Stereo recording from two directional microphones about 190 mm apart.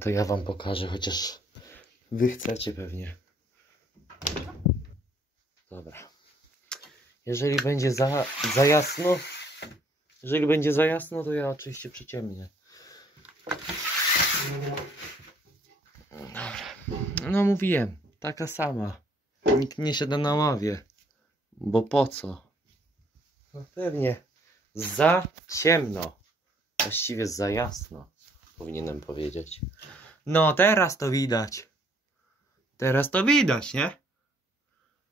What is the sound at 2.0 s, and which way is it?
Speech, 45° left (ahead or behind).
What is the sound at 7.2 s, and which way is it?
Speech, 15° left (ahead or behind).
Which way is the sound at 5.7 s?
10° left (ahead or behind).